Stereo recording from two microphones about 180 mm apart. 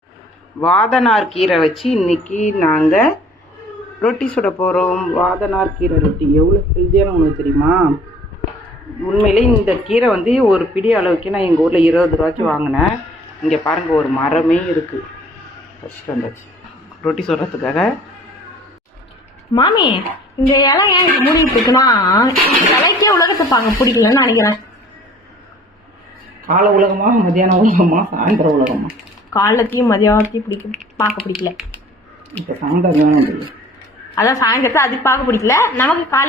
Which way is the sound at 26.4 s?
50° right (ahead or behind).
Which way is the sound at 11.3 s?
5° right (ahead or behind).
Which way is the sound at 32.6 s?
50° right (ahead or behind).